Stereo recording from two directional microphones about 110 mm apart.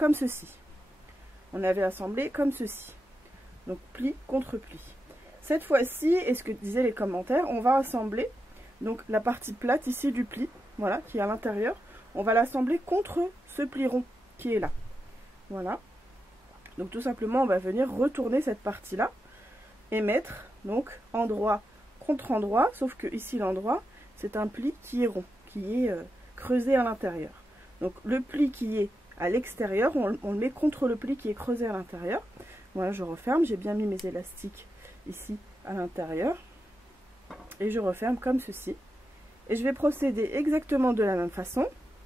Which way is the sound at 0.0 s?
20° right (ahead or behind).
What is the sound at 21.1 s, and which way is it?
Speech, 20° right (ahead or behind).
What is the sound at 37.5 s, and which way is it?
Speech, 20° right (ahead or behind).